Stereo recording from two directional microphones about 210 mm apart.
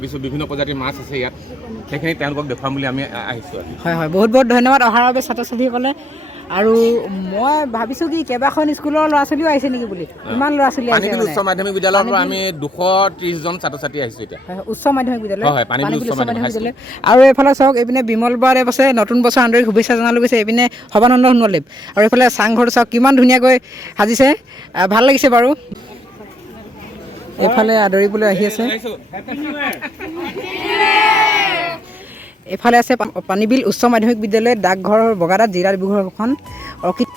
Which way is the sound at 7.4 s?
15° left (ahead or behind).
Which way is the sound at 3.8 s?
Centre (ahead or behind).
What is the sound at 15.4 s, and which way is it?
A man's voice, 25° left (ahead or behind).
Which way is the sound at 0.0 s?
25° left (ahead or behind).